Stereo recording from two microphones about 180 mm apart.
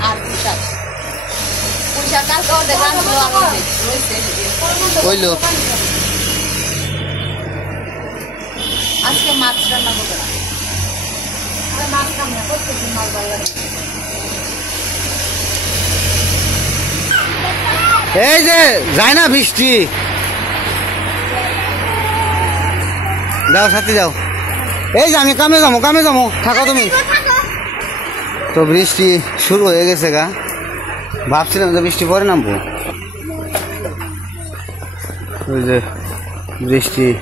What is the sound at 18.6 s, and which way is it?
Speech, 10° left (ahead or behind).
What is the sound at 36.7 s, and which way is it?
Speech, 10° left (ahead or behind).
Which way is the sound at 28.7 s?
15° left (ahead or behind).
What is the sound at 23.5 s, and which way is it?
Speech, 15° left (ahead or behind).